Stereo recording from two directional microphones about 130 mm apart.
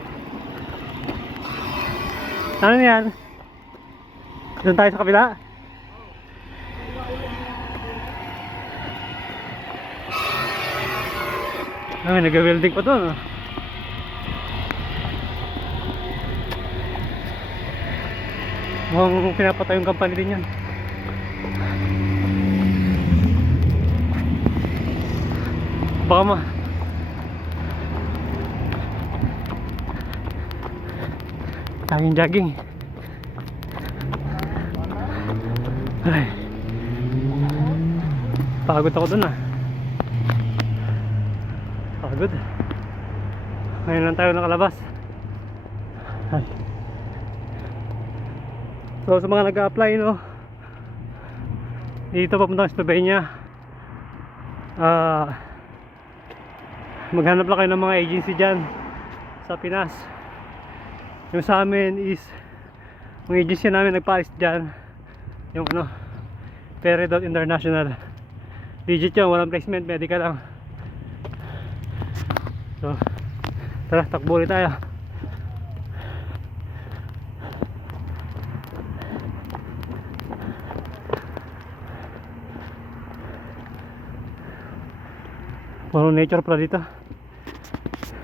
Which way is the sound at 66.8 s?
15° right (ahead or behind).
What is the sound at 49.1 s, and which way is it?
Speech, 20° right (ahead or behind).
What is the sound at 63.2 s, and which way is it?
Speech, 10° right (ahead or behind).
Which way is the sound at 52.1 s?
20° right (ahead or behind).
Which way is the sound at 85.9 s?
35° right (ahead or behind).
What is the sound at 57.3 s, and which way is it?
Speech, 25° right (ahead or behind).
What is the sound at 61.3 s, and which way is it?
Speech, 15° right (ahead or behind).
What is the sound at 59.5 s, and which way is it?
Speech, 20° right (ahead or behind).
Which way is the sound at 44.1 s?
20° right (ahead or behind).